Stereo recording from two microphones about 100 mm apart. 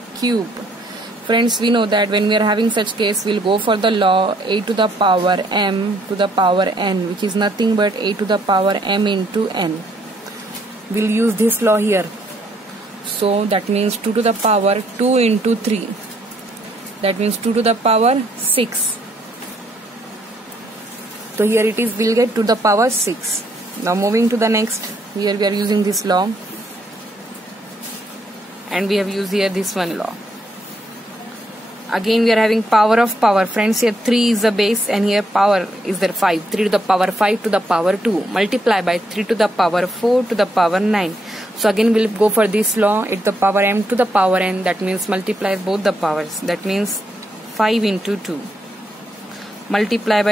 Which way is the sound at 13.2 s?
70° right (ahead or behind).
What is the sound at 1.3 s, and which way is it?
Speech, 50° right (ahead or behind).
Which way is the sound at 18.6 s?
65° right (ahead or behind).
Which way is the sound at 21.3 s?
25° right (ahead or behind).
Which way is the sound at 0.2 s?
40° right (ahead or behind).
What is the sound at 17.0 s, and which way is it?
Speech, 90° right.